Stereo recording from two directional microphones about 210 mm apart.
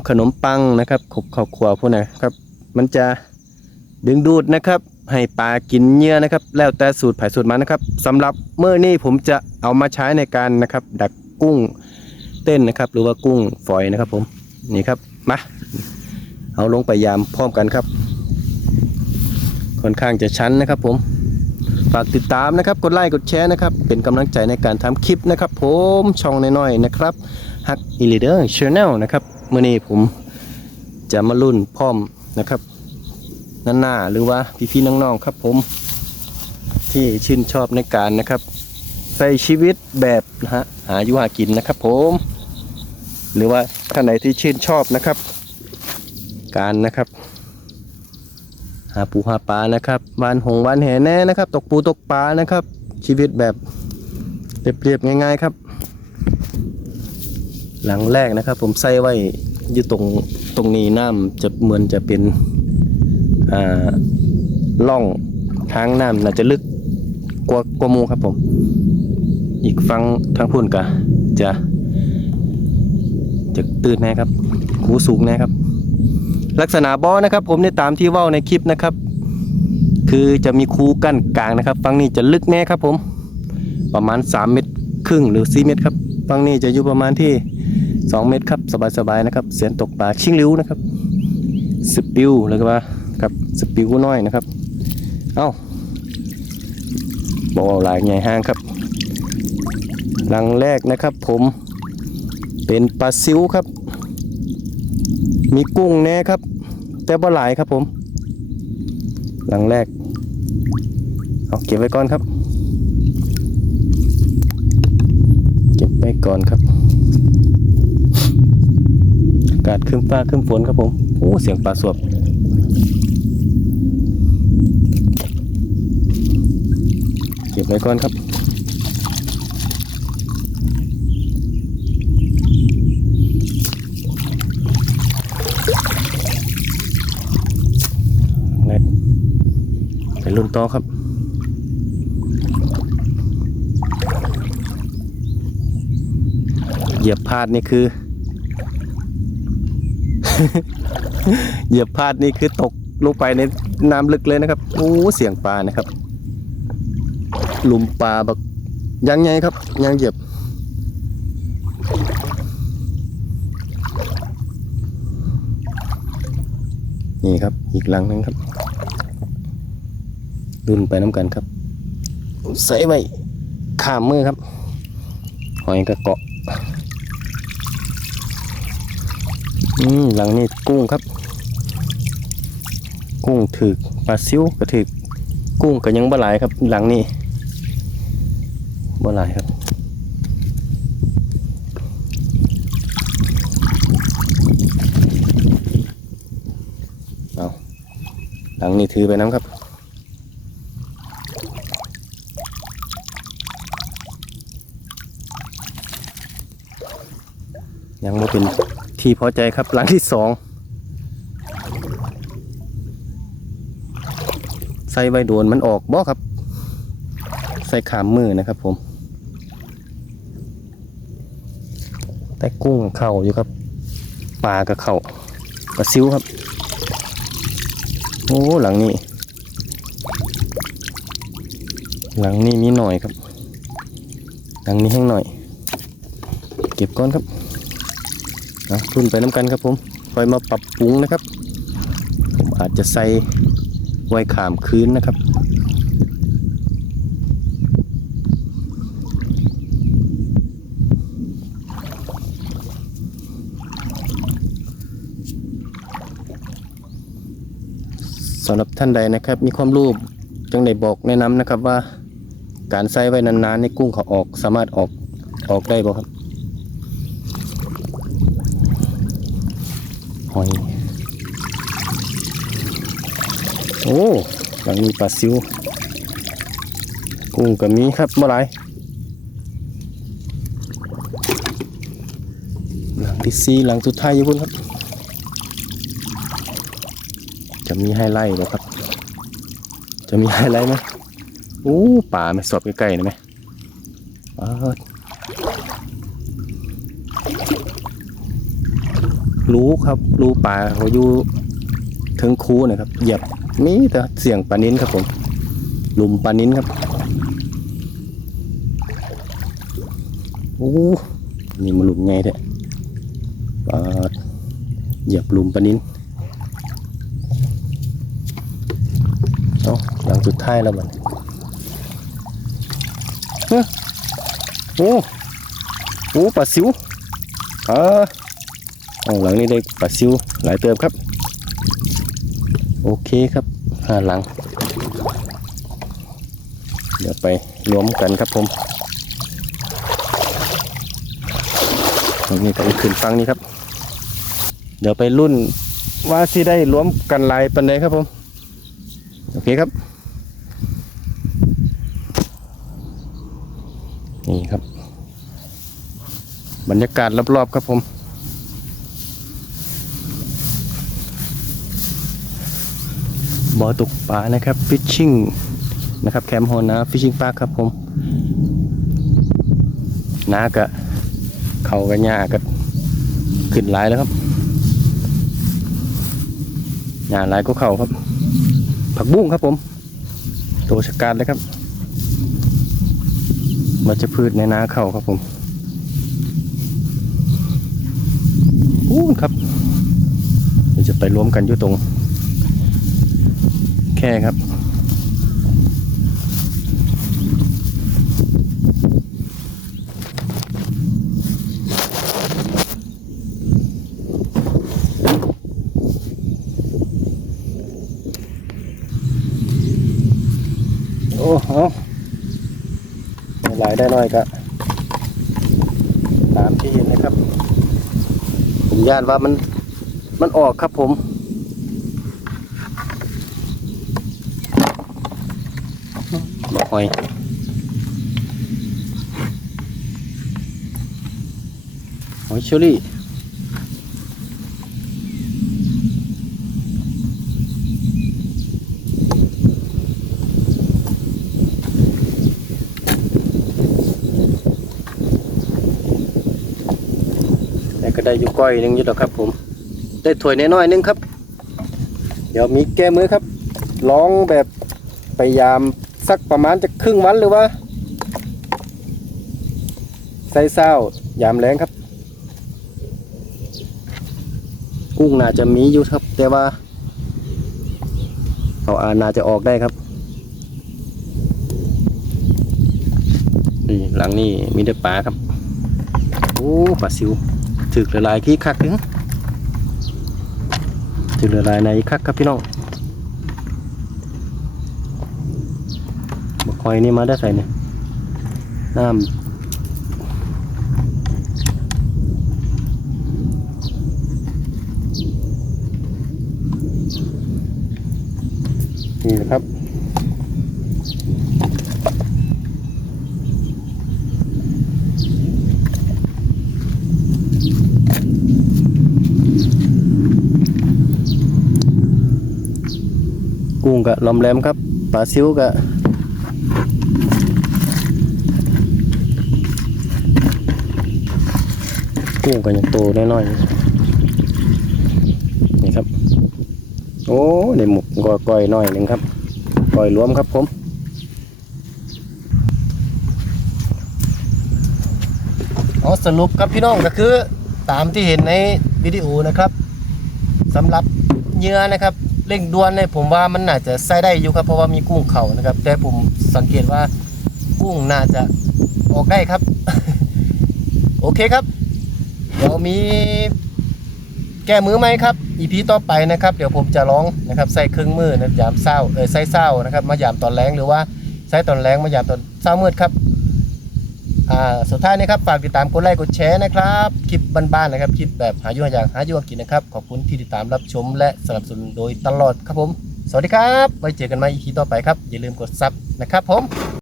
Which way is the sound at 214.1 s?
30° left (ahead or behind).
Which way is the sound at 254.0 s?
20° left (ahead or behind).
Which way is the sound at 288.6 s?
30° left (ahead or behind).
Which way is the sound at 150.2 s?
20° left (ahead or behind).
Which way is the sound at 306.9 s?
10° left (ahead or behind).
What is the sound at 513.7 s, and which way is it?
Speech, 5° left (ahead or behind).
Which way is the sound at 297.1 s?
35° left (ahead or behind).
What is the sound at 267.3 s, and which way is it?
Squish, 25° left (ahead or behind).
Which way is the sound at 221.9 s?
10° left (ahead or behind).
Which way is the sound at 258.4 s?
15° left (ahead or behind).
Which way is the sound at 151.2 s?
15° left (ahead or behind).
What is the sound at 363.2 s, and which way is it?
Speech, 15° left (ahead or behind).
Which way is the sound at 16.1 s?
10° left (ahead or behind).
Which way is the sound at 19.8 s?
5° left (ahead or behind).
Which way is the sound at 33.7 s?
15° left (ahead or behind).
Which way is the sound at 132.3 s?
5° left (ahead or behind).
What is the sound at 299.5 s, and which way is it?
Speech, 10° left (ahead or behind).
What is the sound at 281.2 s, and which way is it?
Liquid, centre (ahead or behind).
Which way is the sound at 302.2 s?
15° left (ahead or behind).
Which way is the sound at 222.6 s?
5° left (ahead or behind).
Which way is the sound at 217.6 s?
20° left (ahead or behind).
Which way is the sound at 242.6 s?
15° left (ahead or behind).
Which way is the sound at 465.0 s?
20° left (ahead or behind).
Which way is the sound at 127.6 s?
25° left (ahead or behind).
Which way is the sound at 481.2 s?
5° left (ahead or behind).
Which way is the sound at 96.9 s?
15° left (ahead or behind).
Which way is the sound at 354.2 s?
Centre (ahead or behind).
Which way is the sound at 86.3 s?
15° left (ahead or behind).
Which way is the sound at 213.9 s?
35° left (ahead or behind).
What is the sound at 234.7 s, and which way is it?
Speech, 10° left (ahead or behind).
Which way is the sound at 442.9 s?
50° left (ahead or behind).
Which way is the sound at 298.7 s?
Centre (ahead or behind).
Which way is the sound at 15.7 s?
15° left (ahead or behind).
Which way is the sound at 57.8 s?
10° left (ahead or behind).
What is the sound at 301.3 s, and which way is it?
Pour, 35° left (ahead or behind).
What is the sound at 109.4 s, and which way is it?
Speech, 5° left (ahead or behind).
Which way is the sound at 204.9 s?
5° left (ahead or behind).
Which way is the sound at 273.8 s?
Centre (ahead or behind).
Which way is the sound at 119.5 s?
10° left (ahead or behind).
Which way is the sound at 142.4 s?
30° left (ahead or behind).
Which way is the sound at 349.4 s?
Centre (ahead or behind).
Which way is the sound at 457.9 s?
10° right (ahead or behind).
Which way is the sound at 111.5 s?
10° left (ahead or behind).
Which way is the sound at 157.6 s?
15° left (ahead or behind).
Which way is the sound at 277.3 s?
Centre (ahead or behind).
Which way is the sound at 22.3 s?
15° left (ahead or behind).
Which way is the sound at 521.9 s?
5° left (ahead or behind).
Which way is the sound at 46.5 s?
5° left (ahead or behind).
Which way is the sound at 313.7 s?
15° left (ahead or behind).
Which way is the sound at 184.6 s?
10° left (ahead or behind).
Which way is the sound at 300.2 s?
10° left (ahead or behind).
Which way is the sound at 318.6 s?
30° left (ahead or behind).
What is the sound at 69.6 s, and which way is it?
Speech, 5° left (ahead or behind).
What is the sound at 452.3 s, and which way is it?
Speech, 15° left (ahead or behind).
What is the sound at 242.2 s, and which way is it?
Pour, 30° left (ahead or behind).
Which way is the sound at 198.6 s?
20° left (ahead or behind).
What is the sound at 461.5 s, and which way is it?
Speech, 10° left (ahead or behind).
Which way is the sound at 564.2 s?
Centre (ahead or behind).